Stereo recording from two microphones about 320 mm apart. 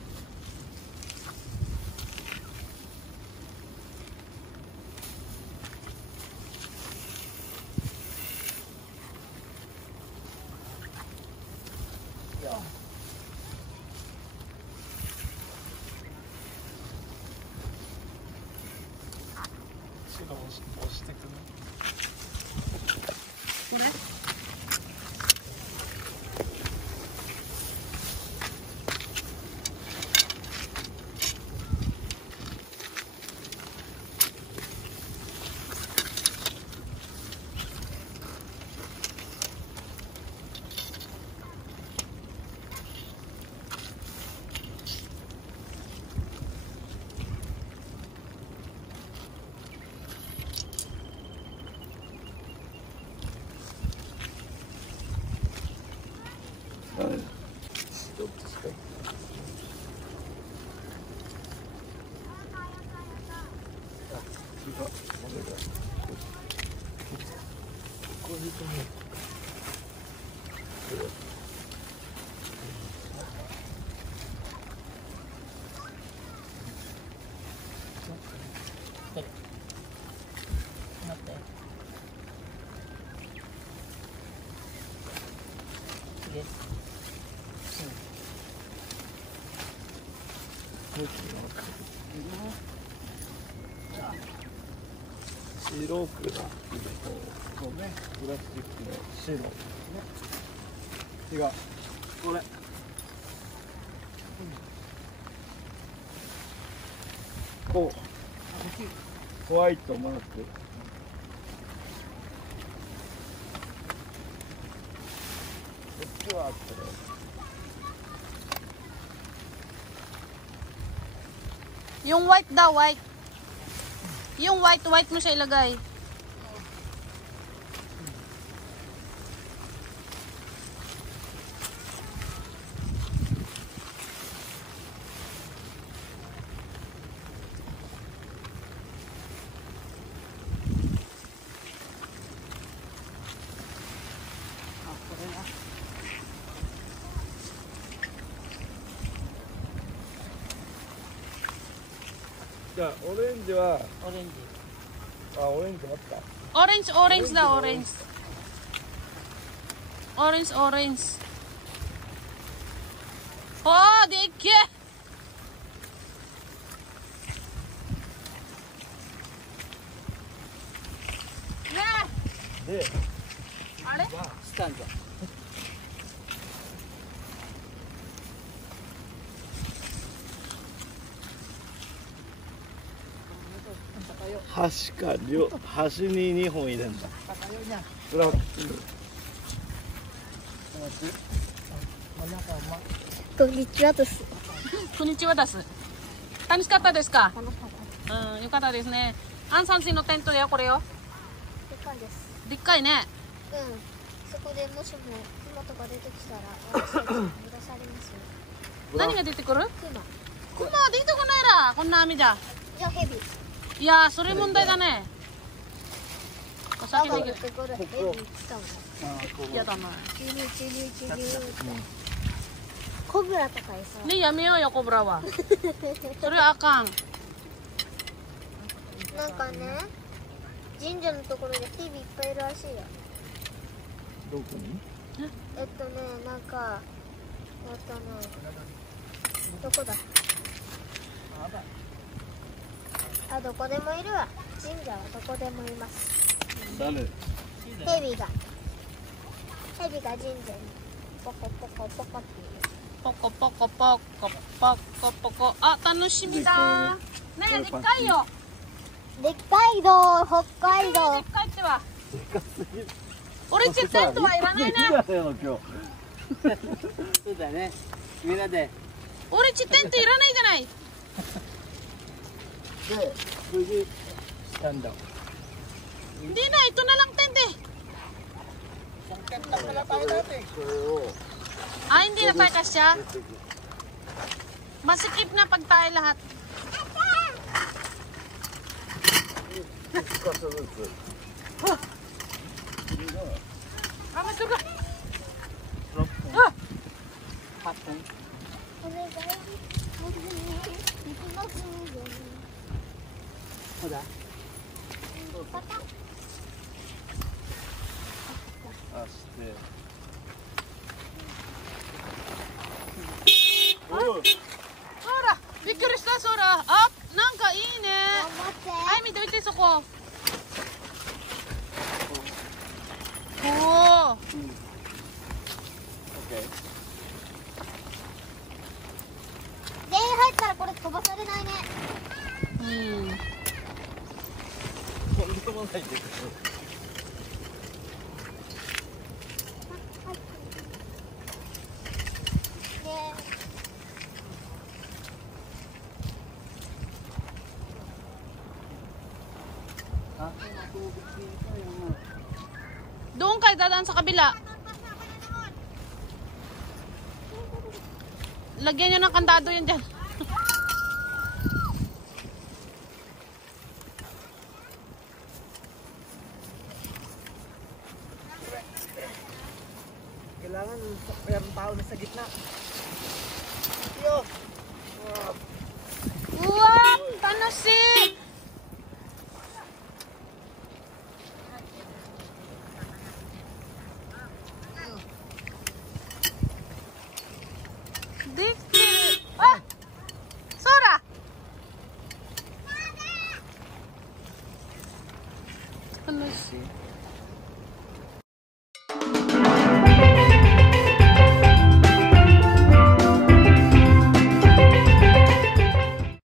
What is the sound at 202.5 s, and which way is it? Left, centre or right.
Speech, centre.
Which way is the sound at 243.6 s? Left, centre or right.
Centre.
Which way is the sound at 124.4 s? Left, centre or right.
Centre.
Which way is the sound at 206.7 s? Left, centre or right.
Centre.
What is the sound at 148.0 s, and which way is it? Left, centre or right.
Raindrop, left.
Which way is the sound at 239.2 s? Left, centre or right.
Centre.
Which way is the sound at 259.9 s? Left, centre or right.
Centre.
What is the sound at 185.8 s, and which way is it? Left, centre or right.
Speech, centre.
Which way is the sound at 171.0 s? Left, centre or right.
Left.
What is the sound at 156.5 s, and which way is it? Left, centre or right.
A woman's voice, centre.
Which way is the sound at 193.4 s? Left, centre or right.
Right.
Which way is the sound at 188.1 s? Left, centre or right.
Right.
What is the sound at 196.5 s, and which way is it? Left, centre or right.
Speech, centre.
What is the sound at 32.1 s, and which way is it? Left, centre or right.
Horse, centre.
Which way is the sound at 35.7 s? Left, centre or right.
Centre.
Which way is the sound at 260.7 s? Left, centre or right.
Centre.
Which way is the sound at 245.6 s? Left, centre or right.
Centre.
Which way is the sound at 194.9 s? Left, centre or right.
Centre.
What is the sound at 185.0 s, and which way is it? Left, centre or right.
Speech, right.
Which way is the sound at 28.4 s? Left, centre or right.
Centre.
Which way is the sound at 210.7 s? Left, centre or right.
Centre.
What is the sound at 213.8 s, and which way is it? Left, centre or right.
Speech, centre.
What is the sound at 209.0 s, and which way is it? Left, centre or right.
Speech, centre.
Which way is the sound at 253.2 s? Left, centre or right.
Centre.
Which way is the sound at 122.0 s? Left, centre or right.
Centre.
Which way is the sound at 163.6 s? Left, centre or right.
Centre.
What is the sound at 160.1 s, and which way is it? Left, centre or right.
A woman's voice, centre.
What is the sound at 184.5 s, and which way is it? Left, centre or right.
Speech, centre.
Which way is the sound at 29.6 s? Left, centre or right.
Centre.